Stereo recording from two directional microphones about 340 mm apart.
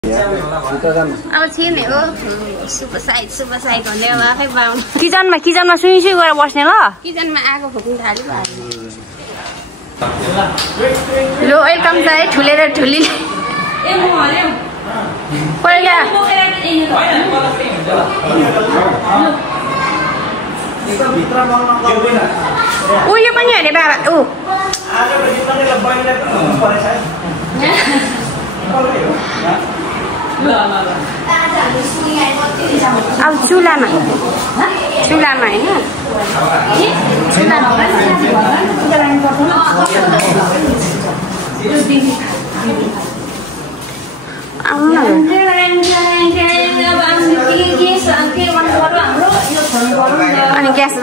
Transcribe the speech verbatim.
अब छिनेको super size super size भन्ने अब आफै पाउनु किचनमा किचनमा सुई सुई गरेर बस्ने ल किचनमा आगो फुक्नु थाल्यो लो वेलकम छ है ठुले र ठुली ए म हल्यो पहिला उ यो पनि हरे बाबा उ अब चुलामा चुलामा हैन अनि ग्यास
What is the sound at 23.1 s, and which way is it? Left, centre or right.
A woman's voice, centre.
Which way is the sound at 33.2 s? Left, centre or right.
Centre.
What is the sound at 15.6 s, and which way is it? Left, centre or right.
Speech, centre.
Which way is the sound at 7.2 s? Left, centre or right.
Centre.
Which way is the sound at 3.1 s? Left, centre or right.
Centre.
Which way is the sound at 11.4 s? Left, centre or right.
Centre.